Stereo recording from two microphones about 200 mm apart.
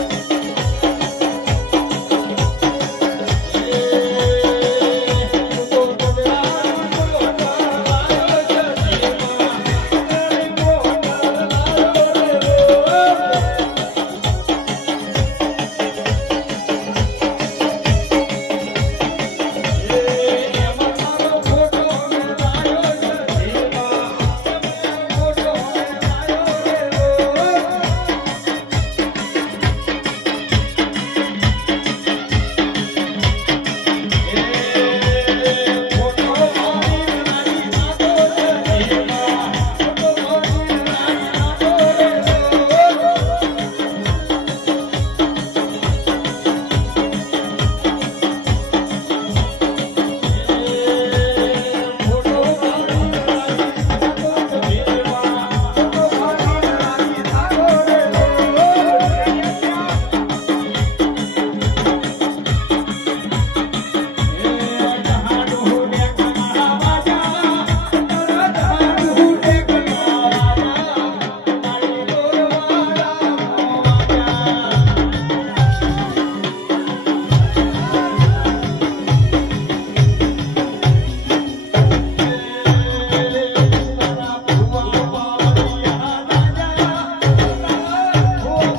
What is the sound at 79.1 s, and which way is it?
Music, 60° left (ahead or behind).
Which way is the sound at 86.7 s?
70° left (ahead or behind).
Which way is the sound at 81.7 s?
60° left (ahead or behind).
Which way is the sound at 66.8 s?
60° left (ahead or behind).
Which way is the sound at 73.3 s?
60° left (ahead or behind).